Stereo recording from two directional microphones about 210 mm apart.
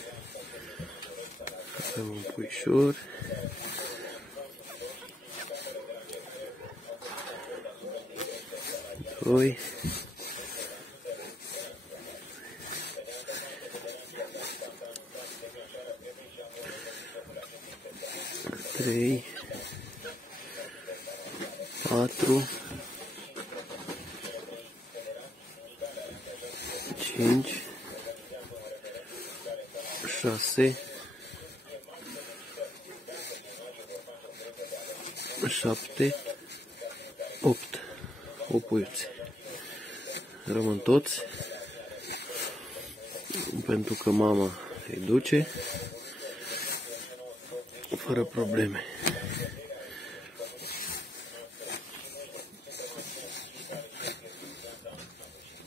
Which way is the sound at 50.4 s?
50° left (ahead or behind).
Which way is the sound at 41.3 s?
55° left (ahead or behind).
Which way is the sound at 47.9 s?
Centre (ahead or behind).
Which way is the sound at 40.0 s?
60° left (ahead or behind).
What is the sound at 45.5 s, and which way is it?
Snake, 55° left (ahead or behind).